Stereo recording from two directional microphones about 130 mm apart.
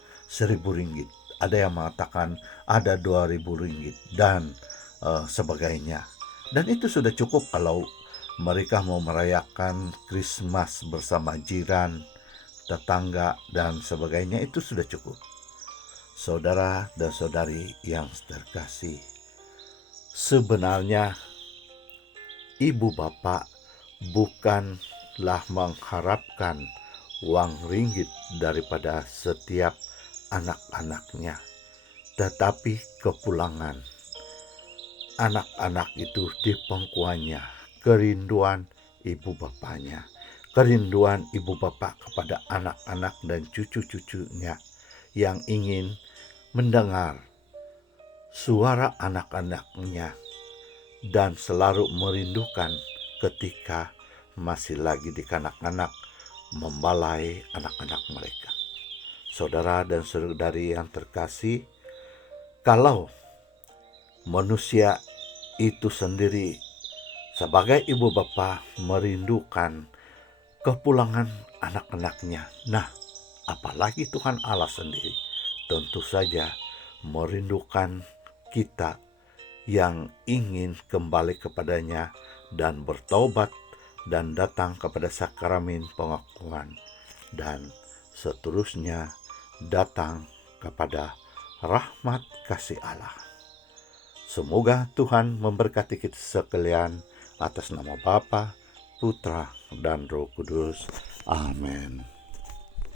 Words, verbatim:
seribu ringgit, ada yang mengatakan ada dua ribu ringgit, dan uh, sebagainya. Dan itu sudah cukup kalau mereka mau merayakan Krismas bersama jiran, tetangga, dan sebagainya. Itu sudah cukup. Saudara dan saudari yang terkasih, sebenarnya ibu bapak bukanlah mengharapkan uang ringgit daripada setiap anak-anaknya, tetapi kepulangan. Anak-anak itu di pangkuannya, kerinduan ibu bapaknya, kerinduan ibu bapak kepada anak-anak dan cucu-cucunya yang ingin mendengar suara anak-anaknya dan selalu merindukan ketika masih lagi di kanak-kanak membalai anak-anak mereka. Saudara dan saudari yang terkasih, kalau manusia itu sendiri sebagai ibu bapa merindukan kepulangan anak-anaknya, nah apalagi Tuhan Allah sendiri tentu saja merindukan kita yang ingin kembali kepadanya dan bertaubat dan datang kepada sakramen pengakuan dan seterusnya datang kepada rahmat kasih Allah. Semoga Tuhan memberkati kita sekalian atas nama Bapa, Putra, dan Roh Kudus. Amin.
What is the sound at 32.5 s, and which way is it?
Speech, 5° left (ahead or behind).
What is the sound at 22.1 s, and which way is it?
Music, 45° right (ahead or behind).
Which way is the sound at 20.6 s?
20° left (ahead or behind).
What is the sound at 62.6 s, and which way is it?
Speech, 15° left (ahead or behind).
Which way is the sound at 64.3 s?
20° left (ahead or behind).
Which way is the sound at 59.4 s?
15° left (ahead or behind).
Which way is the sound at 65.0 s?
45° right (ahead or behind).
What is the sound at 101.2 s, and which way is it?
Speech, 45° right (ahead or behind).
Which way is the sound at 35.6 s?
15° left (ahead or behind).